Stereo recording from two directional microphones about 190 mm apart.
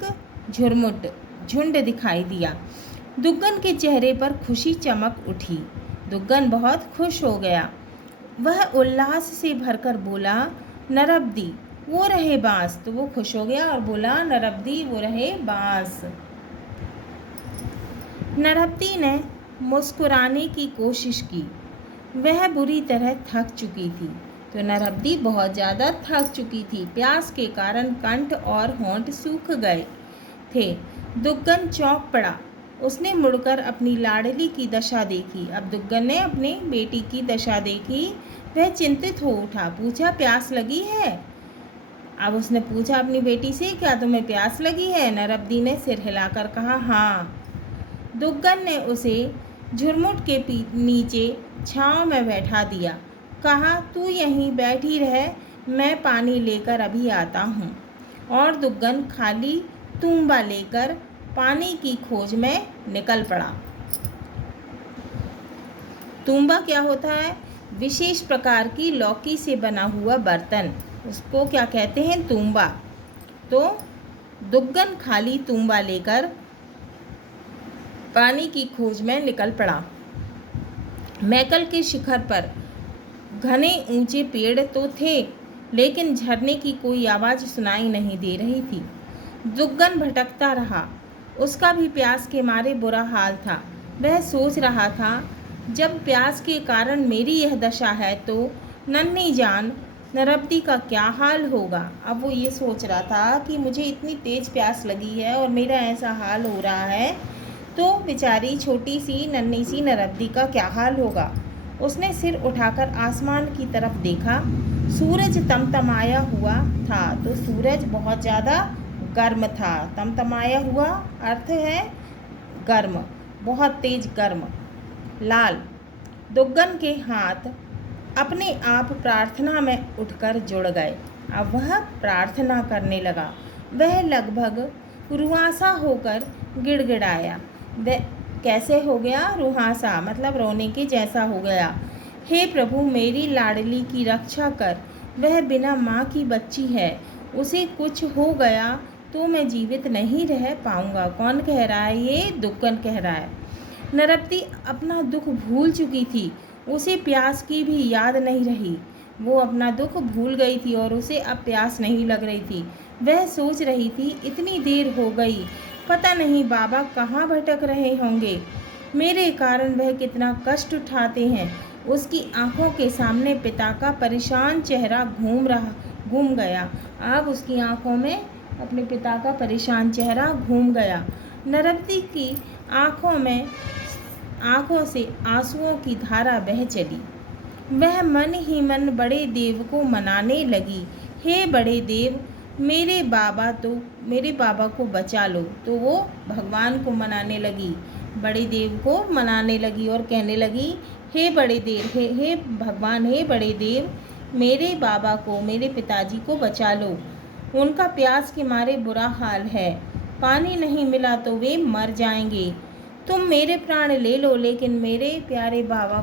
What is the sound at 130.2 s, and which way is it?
A woman's voice, 45° right (ahead or behind).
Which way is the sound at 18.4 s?
50° right (ahead or behind).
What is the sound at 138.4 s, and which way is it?
A woman's voice, 45° right (ahead or behind).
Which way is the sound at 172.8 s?
50° right (ahead or behind).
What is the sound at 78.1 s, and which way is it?
A woman's voice, 50° right (ahead or behind).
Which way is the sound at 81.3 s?
50° right (ahead or behind).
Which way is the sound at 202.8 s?
55° right (ahead or behind).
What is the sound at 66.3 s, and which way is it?
A woman's voice, 50° right (ahead or behind).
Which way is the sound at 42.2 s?
50° right (ahead or behind).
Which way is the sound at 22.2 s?
50° right (ahead or behind).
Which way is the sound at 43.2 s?
50° right (ahead or behind).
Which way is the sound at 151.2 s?
50° right (ahead or behind).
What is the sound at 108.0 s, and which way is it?
A woman's voice, 45° right (ahead or behind).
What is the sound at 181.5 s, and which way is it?
A woman's voice, 50° right (ahead or behind).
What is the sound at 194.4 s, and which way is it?
A woman's voice, 50° right (ahead or behind).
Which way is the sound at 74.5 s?
50° right (ahead or behind).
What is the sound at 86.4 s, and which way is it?
A woman's voice, 50° right (ahead or behind).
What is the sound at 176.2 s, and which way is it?
A woman's voice, 50° right (ahead or behind).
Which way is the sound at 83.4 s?
50° right (ahead or behind).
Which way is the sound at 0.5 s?
50° right (ahead or behind).